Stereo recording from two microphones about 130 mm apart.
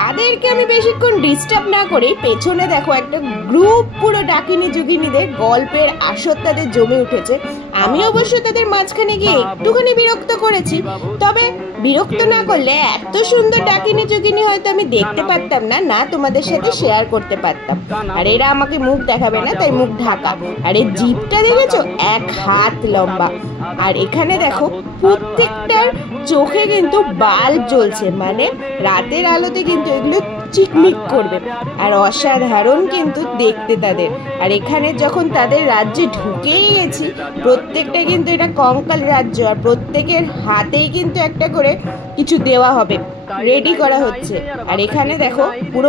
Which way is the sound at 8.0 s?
35° left (ahead or behind).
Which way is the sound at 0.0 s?
40° left (ahead or behind).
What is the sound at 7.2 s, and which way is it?
Speech, 50° left (ahead or behind).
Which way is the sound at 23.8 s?
35° left (ahead or behind).